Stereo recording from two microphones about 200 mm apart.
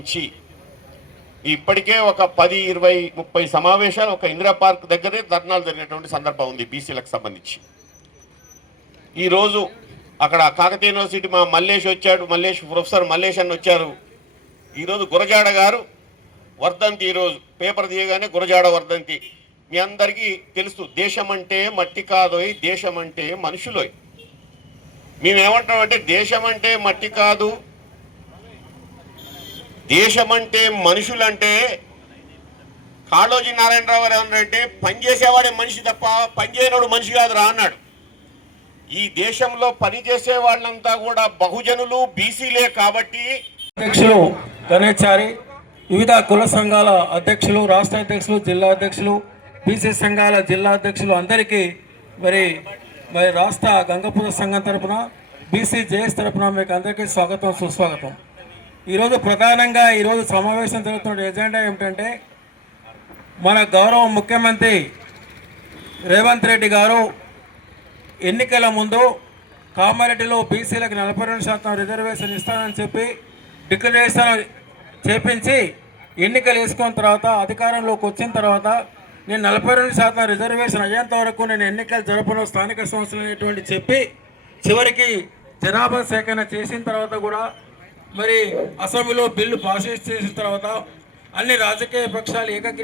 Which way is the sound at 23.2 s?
35° right (ahead or behind).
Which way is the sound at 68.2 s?
60° right (ahead or behind).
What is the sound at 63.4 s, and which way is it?
A man's voice, 60° right (ahead or behind).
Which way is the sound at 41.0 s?
40° right (ahead or behind).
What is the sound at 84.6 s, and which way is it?
A man's voice, 45° right (ahead or behind).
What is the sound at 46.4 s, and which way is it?
A man's voice, 55° right (ahead or behind).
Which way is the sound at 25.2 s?
35° right (ahead or behind).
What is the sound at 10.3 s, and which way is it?
Speech, 35° right (ahead or behind).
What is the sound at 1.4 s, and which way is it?
Speech, 35° right (ahead or behind).